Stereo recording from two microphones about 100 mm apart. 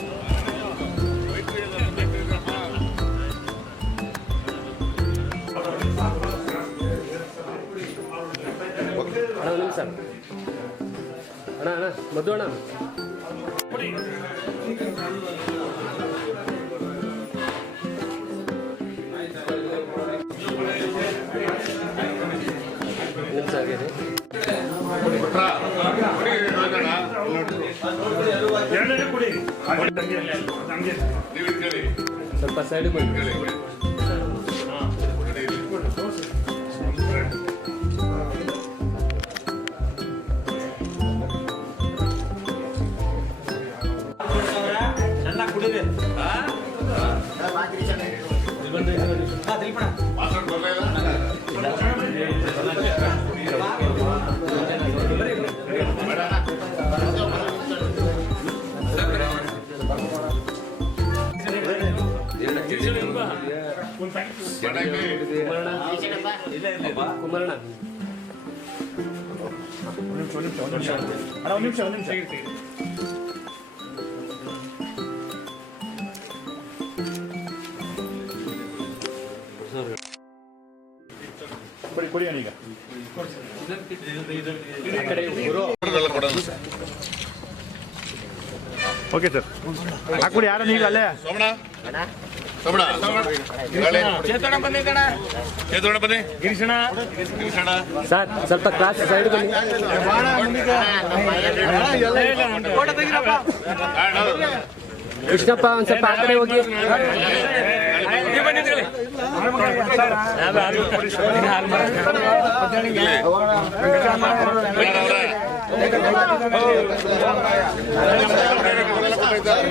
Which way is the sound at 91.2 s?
5° left (ahead or behind).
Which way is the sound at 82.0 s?
50° right (ahead or behind).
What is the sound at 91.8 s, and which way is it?
Speech, 15° right (ahead or behind).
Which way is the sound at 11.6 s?
20° right (ahead or behind).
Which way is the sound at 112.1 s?
15° right (ahead or behind).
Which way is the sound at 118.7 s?
25° right (ahead or behind).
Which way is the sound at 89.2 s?
40° left (ahead or behind).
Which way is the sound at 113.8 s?
15° right (ahead or behind).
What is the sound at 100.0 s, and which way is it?
Speech, 5° right (ahead or behind).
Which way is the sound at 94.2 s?
20° left (ahead or behind).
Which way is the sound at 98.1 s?
40° right (ahead or behind).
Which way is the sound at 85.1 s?
10° right (ahead or behind).